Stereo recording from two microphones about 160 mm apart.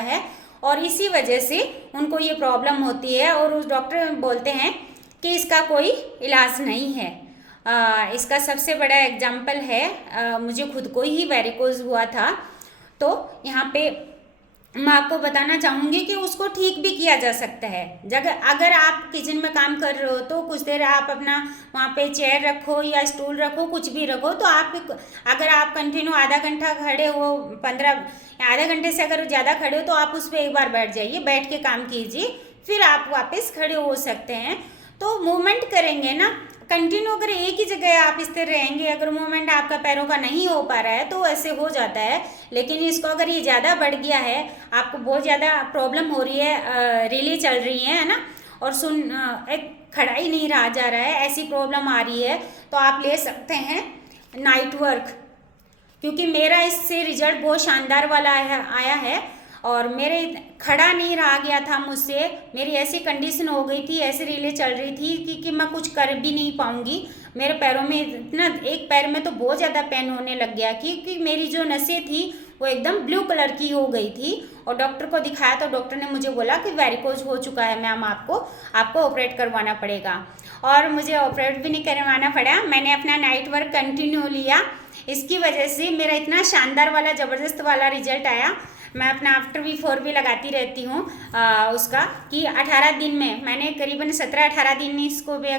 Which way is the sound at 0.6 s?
15° left (ahead or behind).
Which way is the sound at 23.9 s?
15° left (ahead or behind).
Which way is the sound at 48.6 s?
15° left (ahead or behind).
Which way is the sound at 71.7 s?
15° left (ahead or behind).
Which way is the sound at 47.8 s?
15° left (ahead or behind).